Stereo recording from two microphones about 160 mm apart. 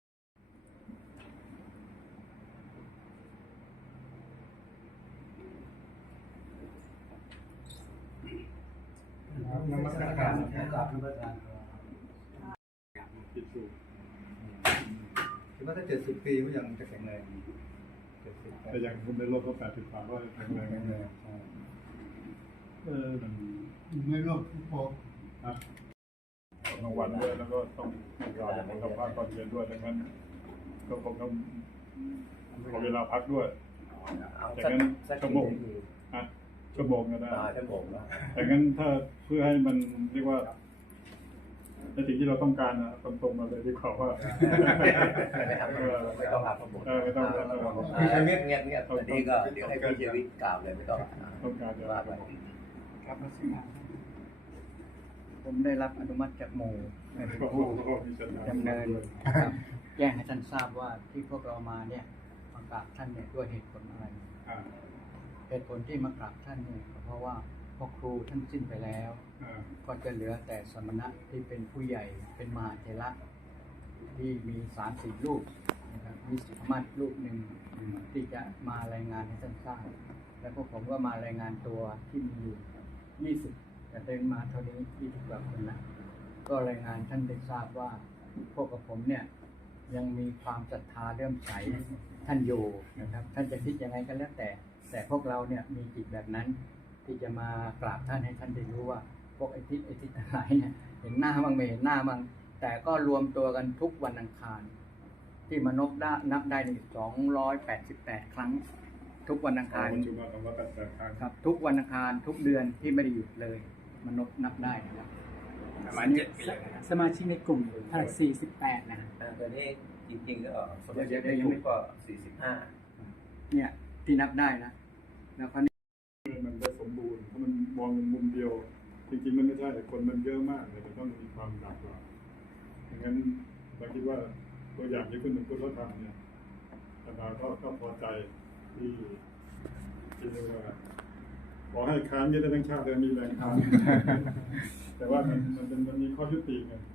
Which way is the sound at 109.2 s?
5° left (ahead or behind).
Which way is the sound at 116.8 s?
15° left (ahead or behind).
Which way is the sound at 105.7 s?
5° left (ahead or behind).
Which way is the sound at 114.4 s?
40° left (ahead or behind).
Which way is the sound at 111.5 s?
10° left (ahead or behind).